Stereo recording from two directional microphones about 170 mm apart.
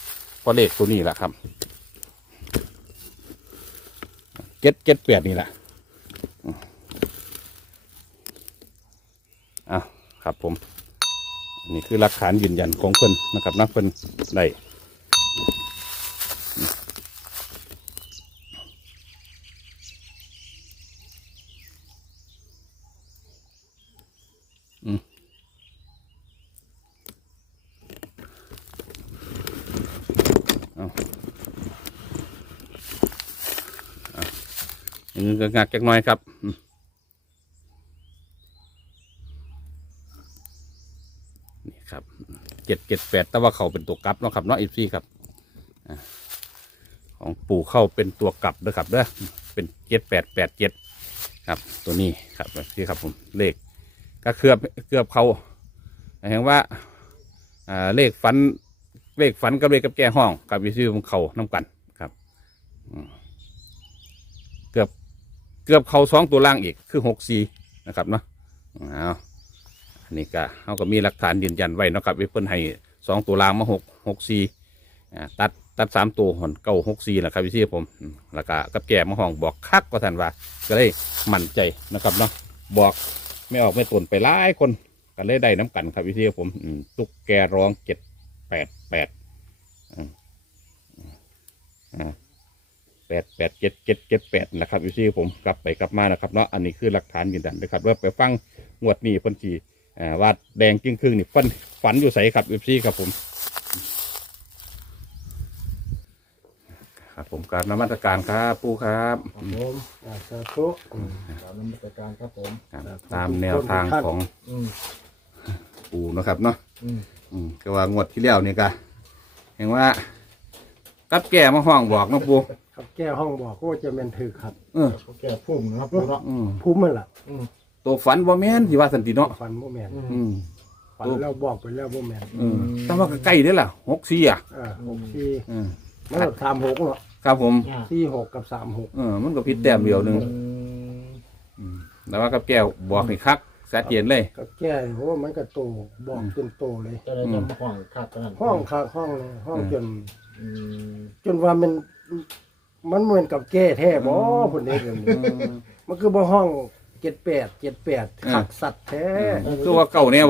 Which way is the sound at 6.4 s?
20° left (ahead or behind).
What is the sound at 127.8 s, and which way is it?
Speech, 20° left (ahead or behind).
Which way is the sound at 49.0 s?
Centre (ahead or behind).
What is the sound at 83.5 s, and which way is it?
Speech, 50° left (ahead or behind).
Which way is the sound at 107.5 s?
15° left (ahead or behind).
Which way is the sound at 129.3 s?
5° left (ahead or behind).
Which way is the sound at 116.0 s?
20° left (ahead or behind).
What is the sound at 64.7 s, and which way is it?
Speech, 10° left (ahead or behind).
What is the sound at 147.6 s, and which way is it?
Speech, 45° left (ahead or behind).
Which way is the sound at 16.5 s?
20° left (ahead or behind).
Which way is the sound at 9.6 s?
10° left (ahead or behind).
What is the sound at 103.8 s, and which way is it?
Crumpling, 30° left (ahead or behind).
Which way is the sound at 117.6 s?
20° left (ahead or behind).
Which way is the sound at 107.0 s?
15° left (ahead or behind).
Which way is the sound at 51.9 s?
10° left (ahead or behind).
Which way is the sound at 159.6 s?
15° left (ahead or behind).